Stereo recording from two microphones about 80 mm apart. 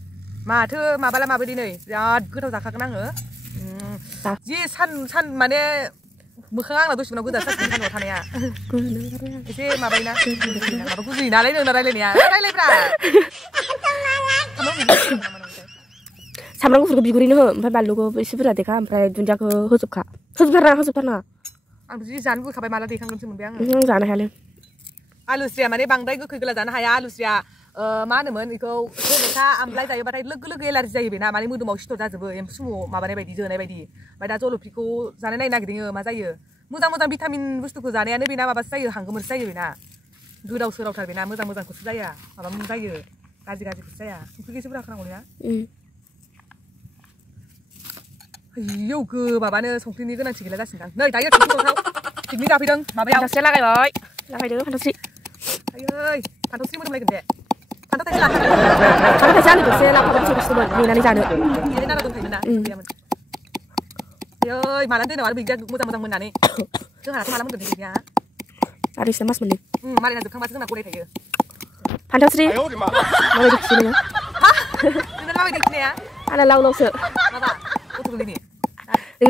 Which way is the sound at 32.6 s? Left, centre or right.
Right.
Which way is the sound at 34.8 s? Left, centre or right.
Centre.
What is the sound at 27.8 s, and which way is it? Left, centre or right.
Speech, centre.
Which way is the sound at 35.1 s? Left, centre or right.
Centre.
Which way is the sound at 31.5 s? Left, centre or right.
Centre.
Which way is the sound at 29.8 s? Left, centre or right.
Right.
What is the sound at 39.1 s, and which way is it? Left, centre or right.
Speech, centre.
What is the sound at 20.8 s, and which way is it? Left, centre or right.
A woman's voice, centre.